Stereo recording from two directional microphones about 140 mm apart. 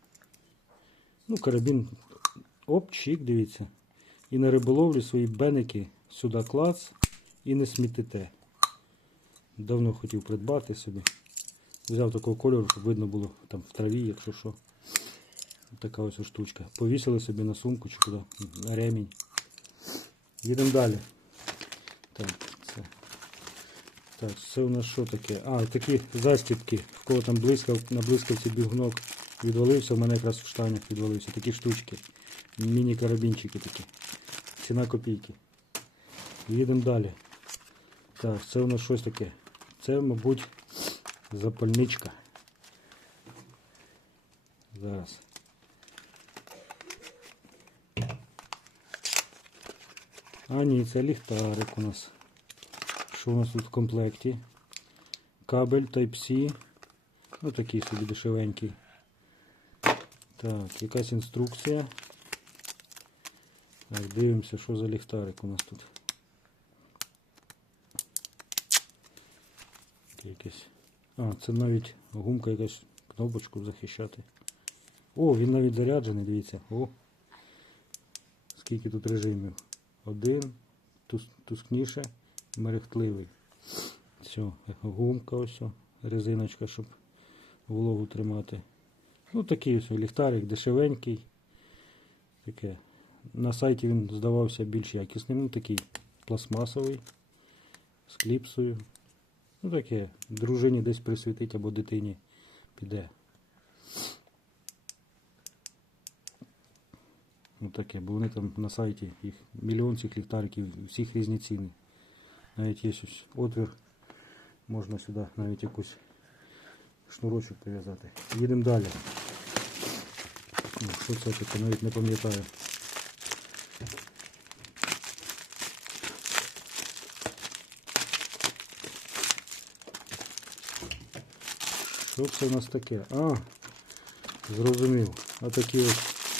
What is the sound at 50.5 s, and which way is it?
Speech, 45° left (ahead or behind).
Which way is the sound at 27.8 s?
20° right (ahead or behind).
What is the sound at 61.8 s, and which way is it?
Crumpling, 10° right (ahead or behind).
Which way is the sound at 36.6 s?
40° left (ahead or behind).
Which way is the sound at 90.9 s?
35° left (ahead or behind).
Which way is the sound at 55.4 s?
40° left (ahead or behind).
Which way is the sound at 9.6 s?
40° left (ahead or behind).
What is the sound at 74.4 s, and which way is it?
Scissors, 40° left (ahead or behind).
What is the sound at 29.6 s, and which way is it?
Speech, 40° left (ahead or behind).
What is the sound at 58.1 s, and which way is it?
Speech, 40° left (ahead or behind).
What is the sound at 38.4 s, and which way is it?
Speech, 35° left (ahead or behind).